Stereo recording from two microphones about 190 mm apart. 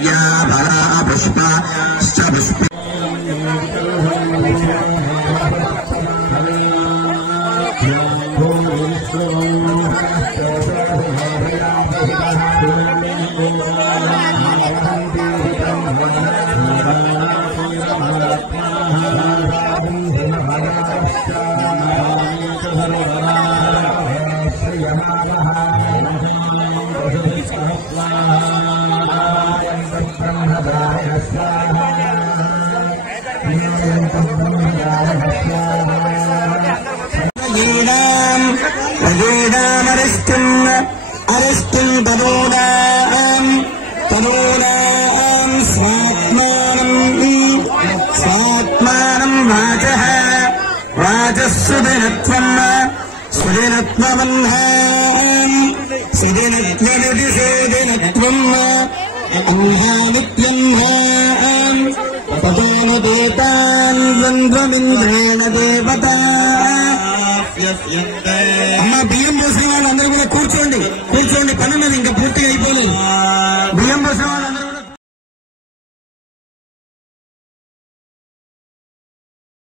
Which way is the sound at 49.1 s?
10° left (ahead or behind).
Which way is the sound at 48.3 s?
25° left (ahead or behind).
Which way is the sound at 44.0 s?
30° left (ahead or behind).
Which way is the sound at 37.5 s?
25° left (ahead or behind).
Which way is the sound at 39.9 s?
10° left (ahead or behind).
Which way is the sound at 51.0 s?
Centre (ahead or behind).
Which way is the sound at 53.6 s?
15° left (ahead or behind).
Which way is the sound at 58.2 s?
25° left (ahead or behind).